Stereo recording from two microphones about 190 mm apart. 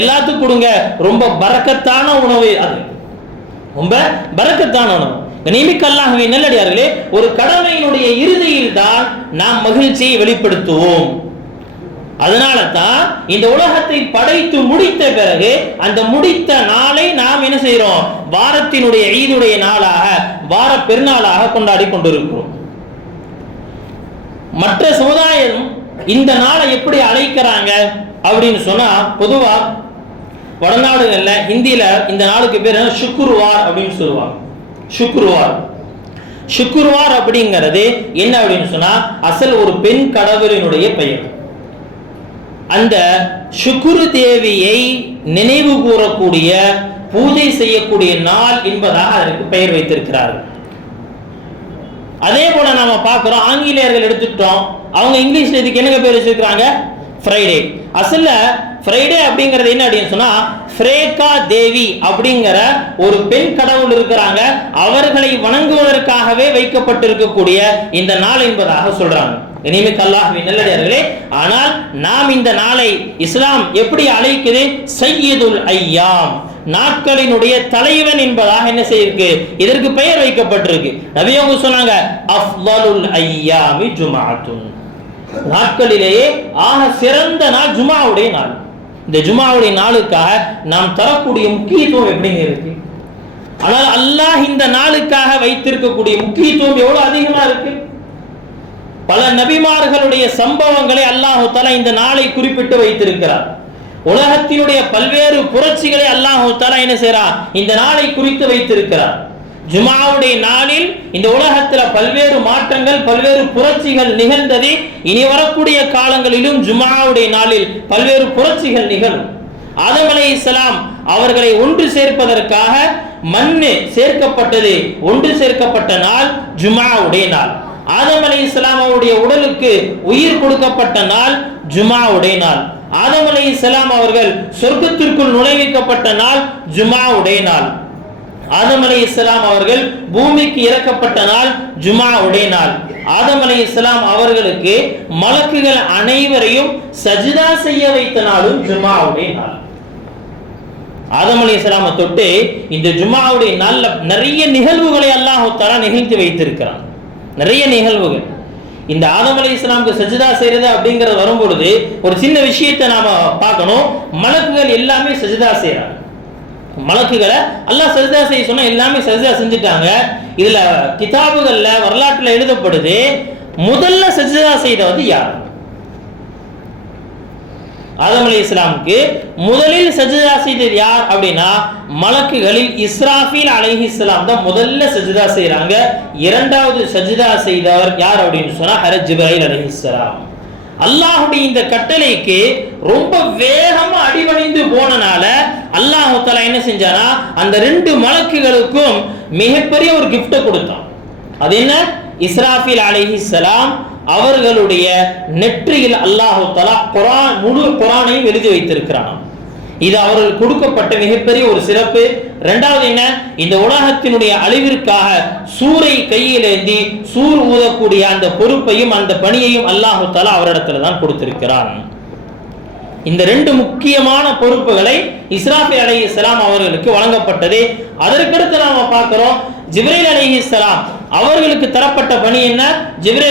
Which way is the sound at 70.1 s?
40° right (ahead or behind).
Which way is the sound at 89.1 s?
35° right (ahead or behind).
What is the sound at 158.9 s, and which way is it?
A man's voice, 40° right (ahead or behind).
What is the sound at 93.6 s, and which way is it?
A man's voice, 40° right (ahead or behind).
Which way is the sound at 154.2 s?
40° right (ahead or behind).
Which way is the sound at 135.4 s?
35° right (ahead or behind).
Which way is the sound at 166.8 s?
40° right (ahead or behind).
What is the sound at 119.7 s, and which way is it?
A man's voice, 45° right (ahead or behind).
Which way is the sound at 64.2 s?
40° right (ahead or behind).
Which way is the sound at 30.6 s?
45° right (ahead or behind).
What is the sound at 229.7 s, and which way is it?
Speech, 40° right (ahead or behind).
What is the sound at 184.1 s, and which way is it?
A man's voice, 45° right (ahead or behind).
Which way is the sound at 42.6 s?
40° right (ahead or behind).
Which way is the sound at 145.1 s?
40° right (ahead or behind).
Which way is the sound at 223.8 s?
40° right (ahead or behind).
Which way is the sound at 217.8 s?
40° right (ahead or behind).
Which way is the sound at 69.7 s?
45° right (ahead or behind).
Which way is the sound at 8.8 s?
45° right (ahead or behind).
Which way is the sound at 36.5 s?
40° right (ahead or behind).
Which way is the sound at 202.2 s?
40° right (ahead or behind).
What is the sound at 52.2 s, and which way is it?
A man's voice, 40° right (ahead or behind).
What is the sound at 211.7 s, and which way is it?
Speech, 35° right (ahead or behind).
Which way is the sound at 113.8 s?
35° right (ahead or behind).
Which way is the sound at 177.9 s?
40° right (ahead or behind).